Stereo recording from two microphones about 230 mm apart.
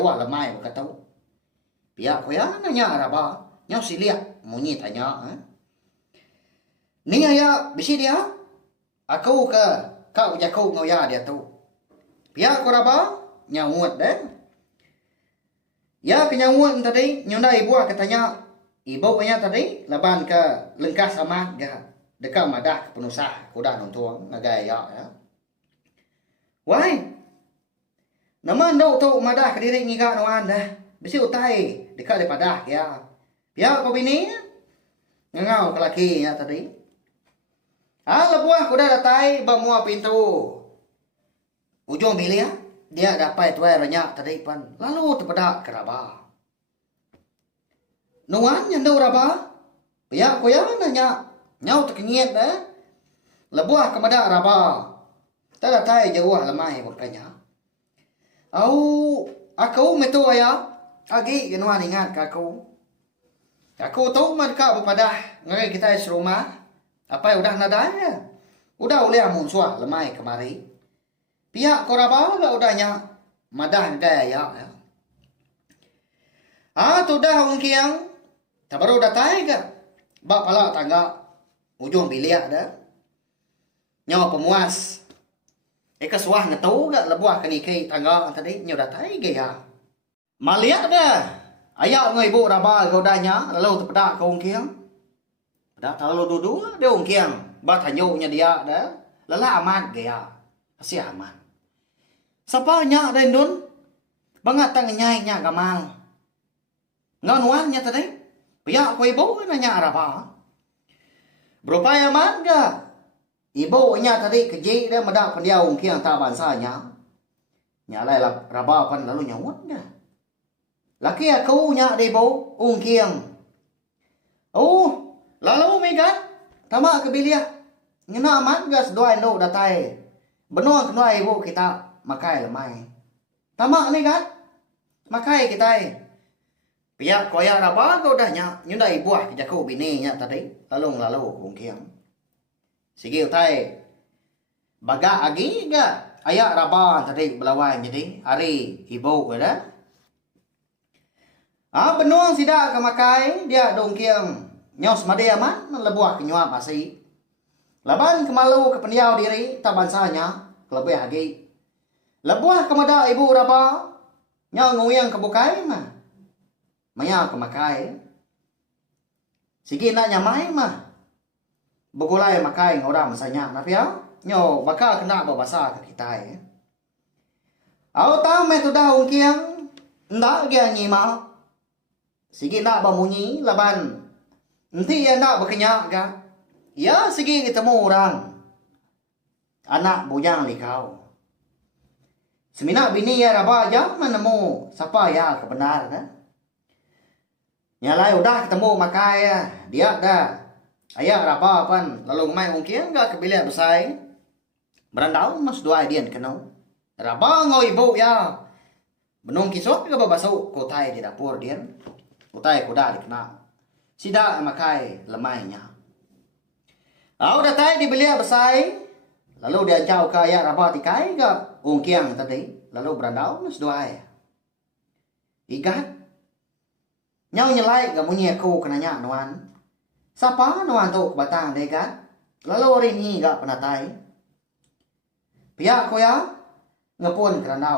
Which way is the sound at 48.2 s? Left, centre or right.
Left.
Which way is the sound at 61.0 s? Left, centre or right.
Left.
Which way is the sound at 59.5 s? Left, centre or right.
Left.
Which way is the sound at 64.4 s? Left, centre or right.
Left.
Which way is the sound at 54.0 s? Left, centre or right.
Left.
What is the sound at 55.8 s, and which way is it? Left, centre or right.
Speech, left.